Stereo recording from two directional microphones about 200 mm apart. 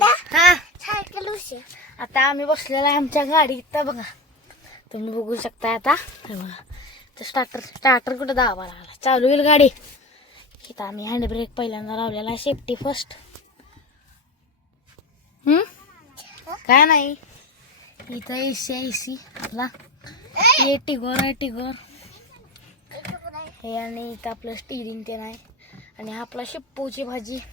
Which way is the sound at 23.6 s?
20° left (ahead or behind).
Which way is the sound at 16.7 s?
45° left (ahead or behind).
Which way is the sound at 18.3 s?
20° left (ahead or behind).